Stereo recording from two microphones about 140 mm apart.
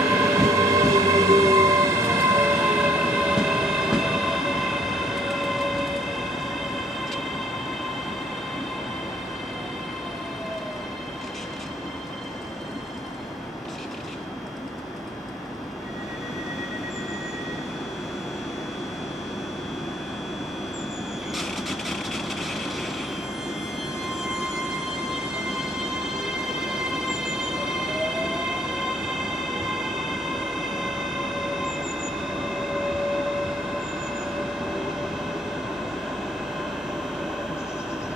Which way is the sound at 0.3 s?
20° right (ahead or behind).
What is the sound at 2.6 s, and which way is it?
Train, 5° right (ahead or behind).